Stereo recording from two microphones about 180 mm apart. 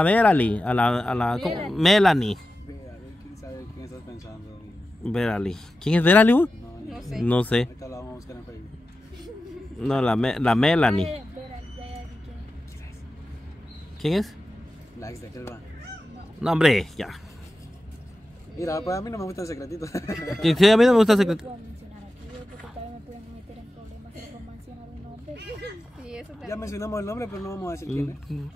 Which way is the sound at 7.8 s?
15° left (ahead or behind).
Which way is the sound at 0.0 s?
10° left (ahead or behind).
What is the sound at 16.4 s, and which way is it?
Speech, centre (ahead or behind).